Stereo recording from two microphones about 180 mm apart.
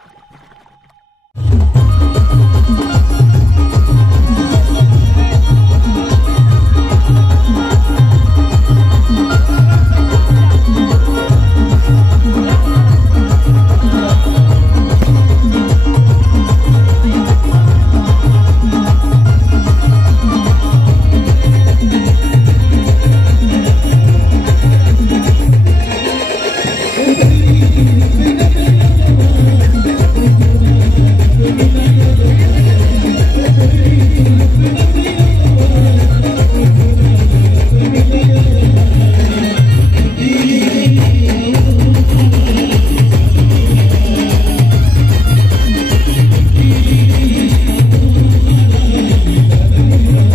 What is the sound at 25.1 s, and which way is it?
Music, 70° left (ahead or behind).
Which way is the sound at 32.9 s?
70° left (ahead or behind).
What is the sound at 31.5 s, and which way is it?
Music, 65° left (ahead or behind).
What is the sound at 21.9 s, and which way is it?
Music, 65° left (ahead or behind).